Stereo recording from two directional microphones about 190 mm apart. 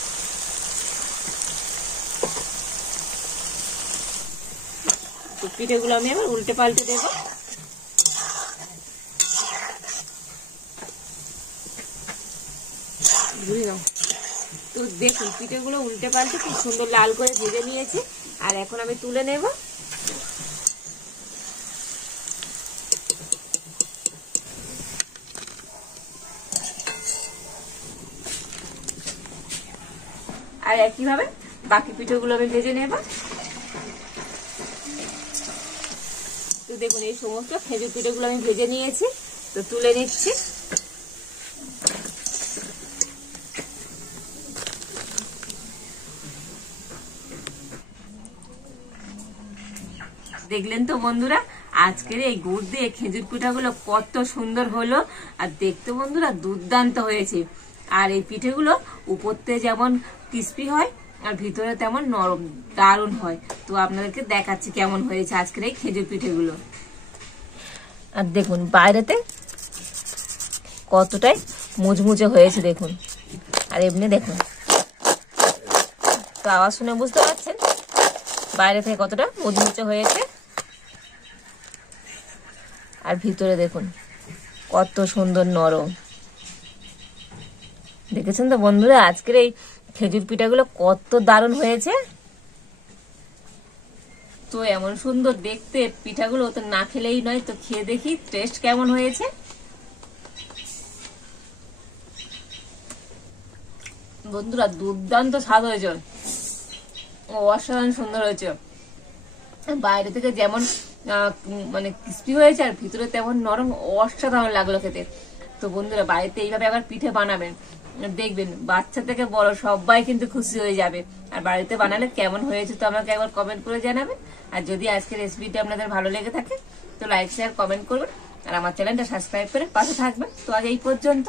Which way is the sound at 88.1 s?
10° right (ahead or behind).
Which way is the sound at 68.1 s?
10° right (ahead or behind).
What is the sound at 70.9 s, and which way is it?
Speech, centre (ahead or behind).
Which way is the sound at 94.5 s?
Centre (ahead or behind).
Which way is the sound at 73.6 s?
Centre (ahead or behind).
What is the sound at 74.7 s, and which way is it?
Scrape, 20° right (ahead or behind).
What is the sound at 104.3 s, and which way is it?
A woman's voice, centre (ahead or behind).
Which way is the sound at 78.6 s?
5° right (ahead or behind).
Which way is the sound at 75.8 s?
5° right (ahead or behind).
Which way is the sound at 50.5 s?
5° right (ahead or behind).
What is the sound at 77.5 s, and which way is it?
Crumpling, 25° right (ahead or behind).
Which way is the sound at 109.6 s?
5° left (ahead or behind).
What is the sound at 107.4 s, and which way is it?
A woman's voice, centre (ahead or behind).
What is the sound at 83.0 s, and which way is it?
Speech, 5° right (ahead or behind).